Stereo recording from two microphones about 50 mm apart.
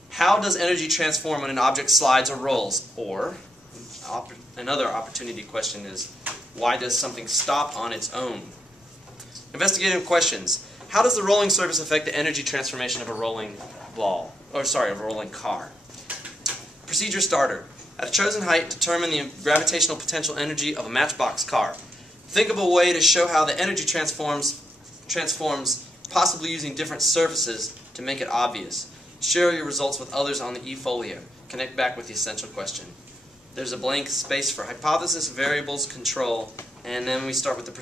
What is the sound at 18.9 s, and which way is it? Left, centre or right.
A man's voice, centre.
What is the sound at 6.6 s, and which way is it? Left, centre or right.
A man's voice, centre.